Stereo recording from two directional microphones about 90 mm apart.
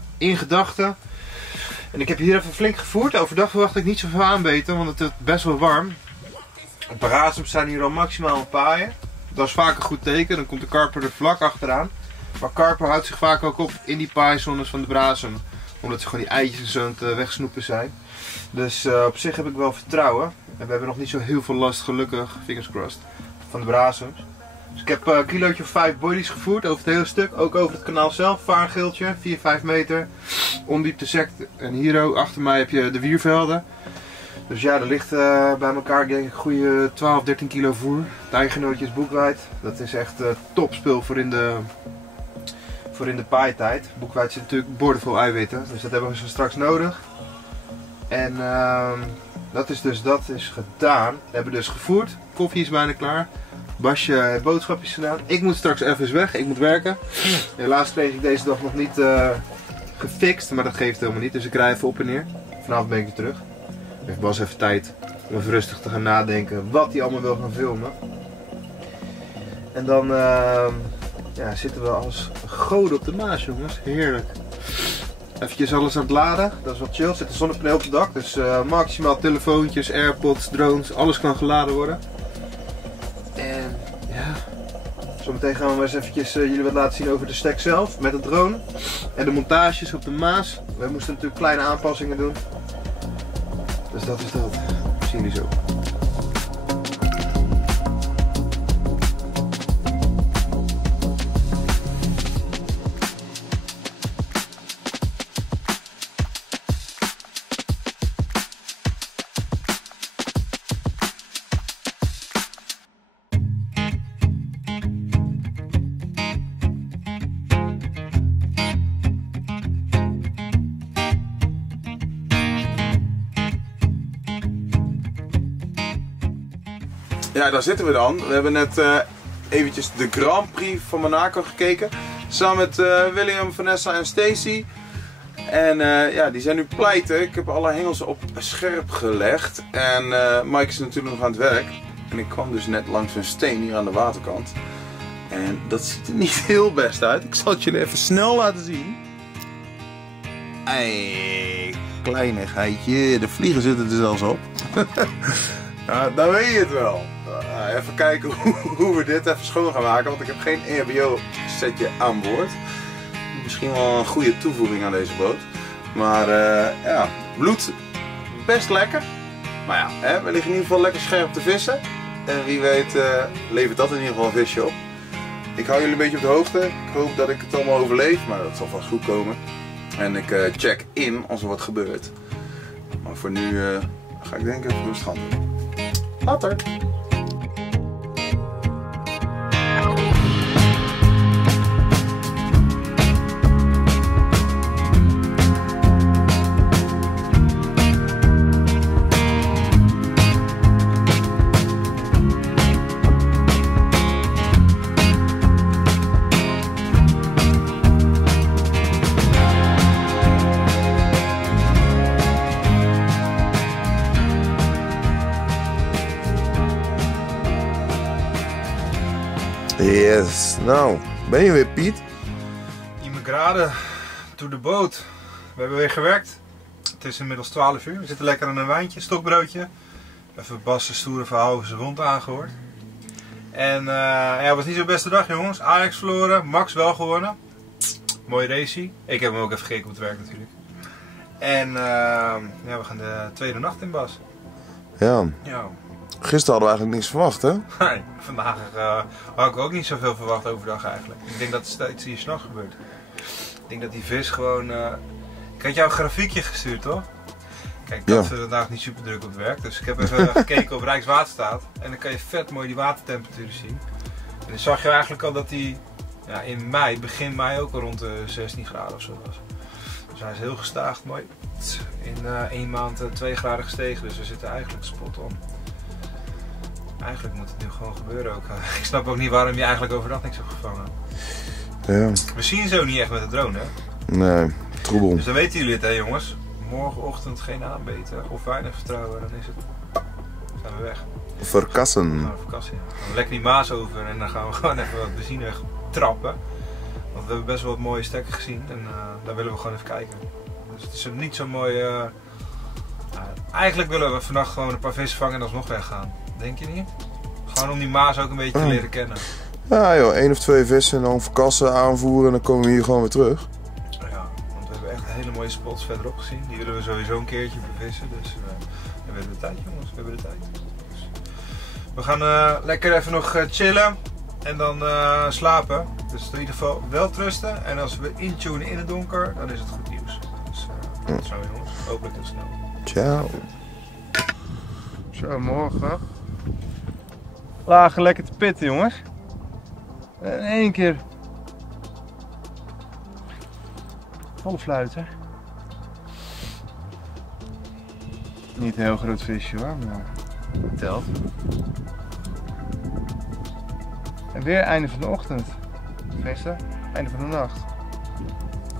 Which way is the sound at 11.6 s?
10° right (ahead or behind).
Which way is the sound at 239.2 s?
Centre (ahead or behind).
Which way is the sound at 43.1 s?
5° right (ahead or behind).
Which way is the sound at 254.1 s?
Centre (ahead or behind).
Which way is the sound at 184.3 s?
Centre (ahead or behind).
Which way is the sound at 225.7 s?
Centre (ahead or behind).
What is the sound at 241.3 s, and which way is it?
Speech, centre (ahead or behind).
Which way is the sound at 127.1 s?
Centre (ahead or behind).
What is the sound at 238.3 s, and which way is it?
Speech, centre (ahead or behind).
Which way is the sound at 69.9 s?
5° right (ahead or behind).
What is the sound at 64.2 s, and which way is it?
Speech, centre (ahead or behind).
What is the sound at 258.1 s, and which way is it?
Speech, centre (ahead or behind).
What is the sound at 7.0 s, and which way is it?
Speech, 5° right (ahead or behind).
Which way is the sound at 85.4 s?
Centre (ahead or behind).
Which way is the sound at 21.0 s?
Centre (ahead or behind).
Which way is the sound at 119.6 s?
Centre (ahead or behind).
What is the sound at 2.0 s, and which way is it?
Speech, 5° right (ahead or behind).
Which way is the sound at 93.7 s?
Centre (ahead or behind).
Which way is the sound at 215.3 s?
Centre (ahead or behind).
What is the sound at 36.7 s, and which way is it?
Speech, centre (ahead or behind).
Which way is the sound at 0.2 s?
Centre (ahead or behind).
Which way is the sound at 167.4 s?
Centre (ahead or behind).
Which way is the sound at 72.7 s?
Centre (ahead or behind).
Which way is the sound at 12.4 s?
Centre (ahead or behind).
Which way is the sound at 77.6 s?
Centre (ahead or behind).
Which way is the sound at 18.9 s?
5° right (ahead or behind).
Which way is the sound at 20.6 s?
15° right (ahead or behind).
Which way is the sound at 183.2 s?
Centre (ahead or behind).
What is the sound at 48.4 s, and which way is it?
Speech, 5° right (ahead or behind).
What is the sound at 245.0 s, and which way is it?
Speech, centre (ahead or behind).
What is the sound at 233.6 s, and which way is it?
Speech, 5° left (ahead or behind).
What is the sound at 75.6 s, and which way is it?
Speech, centre (ahead or behind).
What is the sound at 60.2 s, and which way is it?
Speech, centre (ahead or behind).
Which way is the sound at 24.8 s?
5° right (ahead or behind).